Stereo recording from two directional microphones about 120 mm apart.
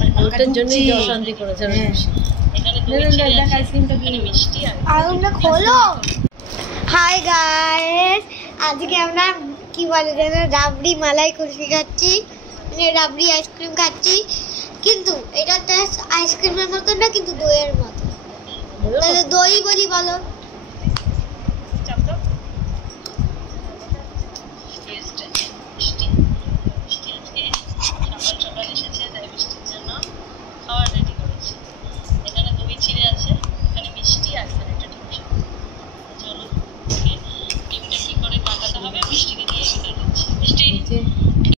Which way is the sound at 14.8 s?
30° left (ahead or behind).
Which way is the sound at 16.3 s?
30° left (ahead or behind).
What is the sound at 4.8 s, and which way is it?
A woman's voice, 25° right (ahead or behind).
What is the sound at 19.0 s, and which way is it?
Child singing, 40° left (ahead or behind).